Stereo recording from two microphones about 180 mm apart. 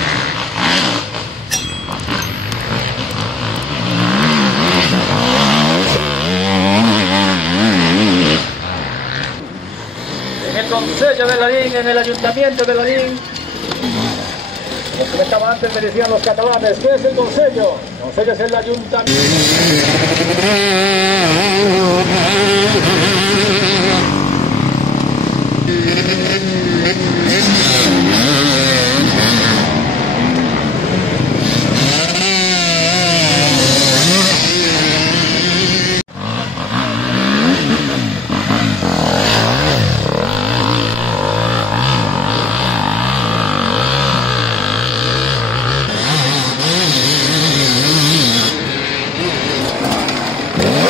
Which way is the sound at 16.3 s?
35° right (ahead or behind).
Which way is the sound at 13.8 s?
Centre (ahead or behind).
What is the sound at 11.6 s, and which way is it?
Speech, 30° right (ahead or behind).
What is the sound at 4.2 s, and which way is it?
Vehicle, 5° right (ahead or behind).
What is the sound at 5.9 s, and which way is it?
Chainsaw, 5° right (ahead or behind).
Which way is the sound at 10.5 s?
10° right (ahead or behind).